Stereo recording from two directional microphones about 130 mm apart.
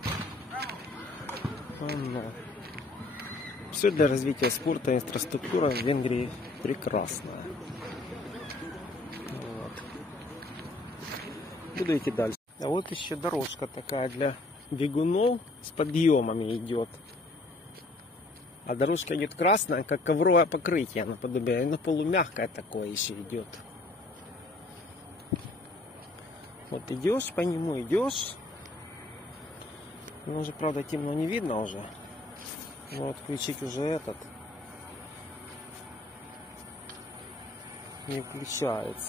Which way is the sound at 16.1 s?
75° left (ahead or behind).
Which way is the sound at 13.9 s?
50° left (ahead or behind).